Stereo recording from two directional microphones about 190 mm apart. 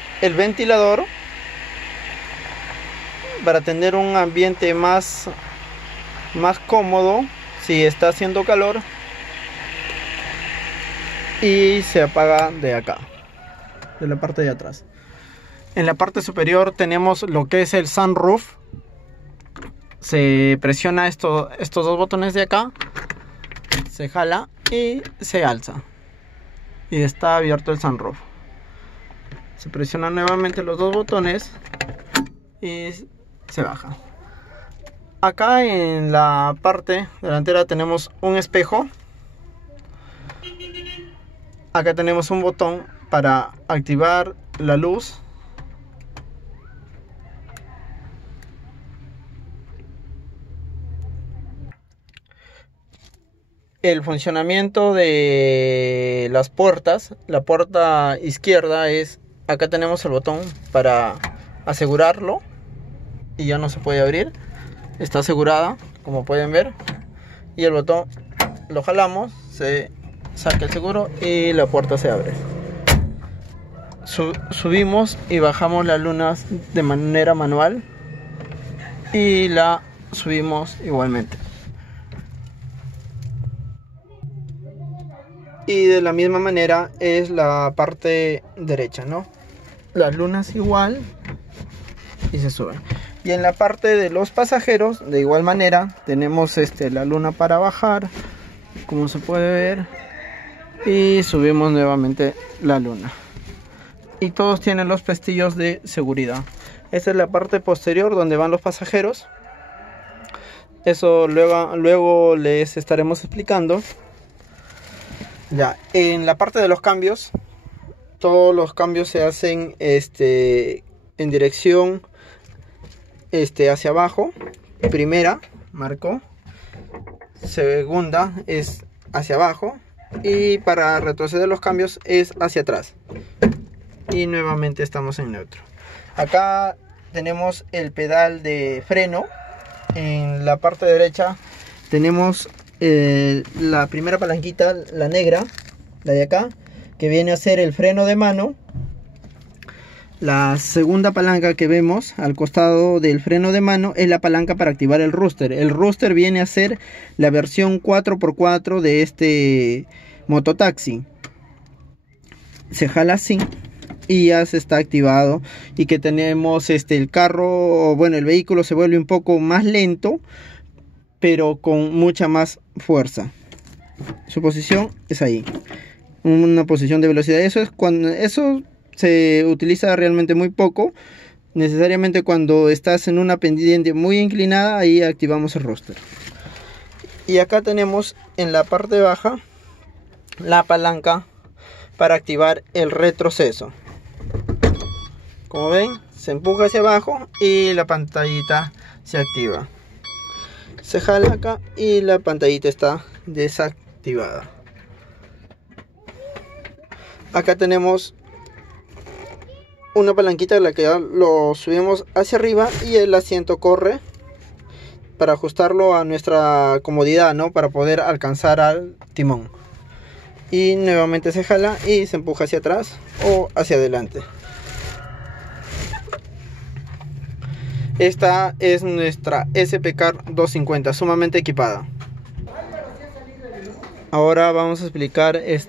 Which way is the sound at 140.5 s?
15° right (ahead or behind).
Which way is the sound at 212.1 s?
Centre (ahead or behind).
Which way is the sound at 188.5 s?
Centre (ahead or behind).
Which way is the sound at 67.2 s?
10° right (ahead or behind).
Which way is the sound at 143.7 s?
10° left (ahead or behind).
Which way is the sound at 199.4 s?
25° right (ahead or behind).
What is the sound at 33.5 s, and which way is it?
Speech, 10° right (ahead or behind).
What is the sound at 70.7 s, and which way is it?
Speech, centre (ahead or behind).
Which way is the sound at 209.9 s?
Centre (ahead or behind).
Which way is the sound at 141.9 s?
10° right (ahead or behind).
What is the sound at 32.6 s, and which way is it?
Speech, 5° left (ahead or behind).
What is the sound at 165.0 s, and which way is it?
Speech, 5° left (ahead or behind).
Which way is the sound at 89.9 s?
15° right (ahead or behind).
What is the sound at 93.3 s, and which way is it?
Speech, 20° left (ahead or behind).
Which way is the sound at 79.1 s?
5° left (ahead or behind).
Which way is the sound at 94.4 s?
5° right (ahead or behind).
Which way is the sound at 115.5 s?
15° right (ahead or behind).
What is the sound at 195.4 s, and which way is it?
Speech, 5° left (ahead or behind).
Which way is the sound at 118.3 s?
10° right (ahead or behind).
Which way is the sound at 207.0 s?
5° right (ahead or behind).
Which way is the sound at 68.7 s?
Centre (ahead or behind).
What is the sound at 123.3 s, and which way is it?
Speech, 5° right (ahead or behind).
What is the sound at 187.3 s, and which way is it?
Speech, 5° right (ahead or behind).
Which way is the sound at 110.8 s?
Centre (ahead or behind).